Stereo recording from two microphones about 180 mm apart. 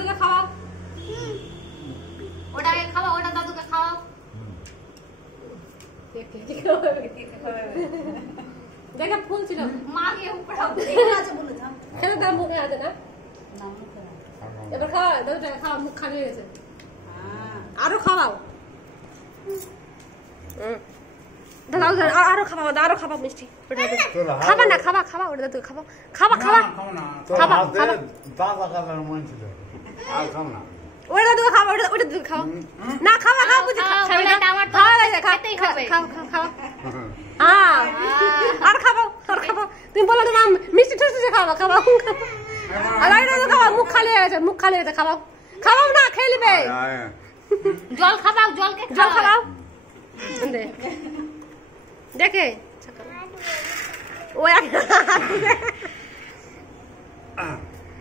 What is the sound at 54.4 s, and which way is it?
Speech, 5° right (ahead or behind).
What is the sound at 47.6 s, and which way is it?
A woman's voice, 5° right (ahead or behind).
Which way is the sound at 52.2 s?
5° right (ahead or behind).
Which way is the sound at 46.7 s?
15° left (ahead or behind).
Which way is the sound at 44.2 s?
10° left (ahead or behind).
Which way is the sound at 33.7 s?
5° right (ahead or behind).